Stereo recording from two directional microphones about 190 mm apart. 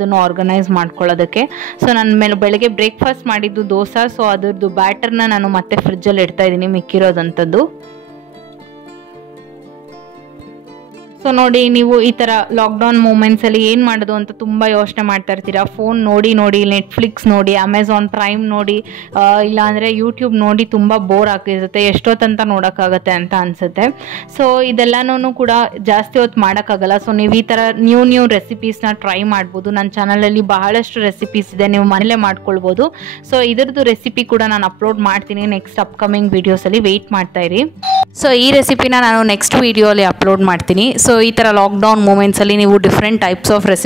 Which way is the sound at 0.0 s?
45° right (ahead or behind).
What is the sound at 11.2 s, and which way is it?
Speech, 35° right (ahead or behind).